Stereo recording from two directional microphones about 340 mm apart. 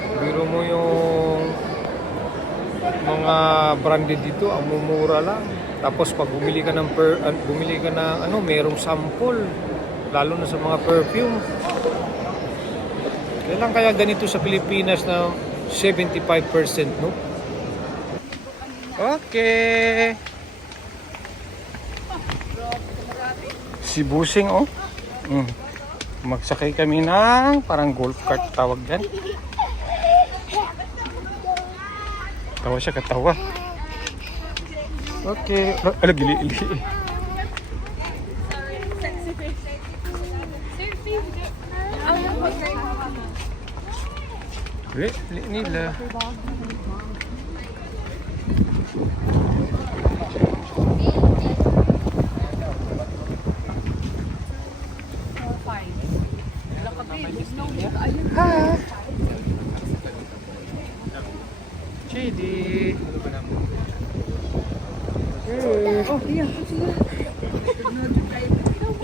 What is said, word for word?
Biro mo yung mga branded dito, ang mumura lang. Tapos pag bumili ka ng per, uh, bumili ka ng ano, merong sample, lalo na sa mga perfume. Kailan kaya ganito sa Pilipinas na seventy-five percent, no? Okay. Si Busing, oh. Mm. Magsakay kami ng parang golf cart tawag dyan. Tawa siya, katawa. Okay. Ala, gili-ili. Gili nila. Ha? J D. Oh, iya.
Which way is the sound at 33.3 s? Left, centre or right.
Centre.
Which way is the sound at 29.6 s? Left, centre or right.
Centre.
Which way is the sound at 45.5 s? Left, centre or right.
Centre.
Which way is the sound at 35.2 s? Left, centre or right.
Centre.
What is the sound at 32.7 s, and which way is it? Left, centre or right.
Speech, centre.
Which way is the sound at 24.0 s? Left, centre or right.
Centre.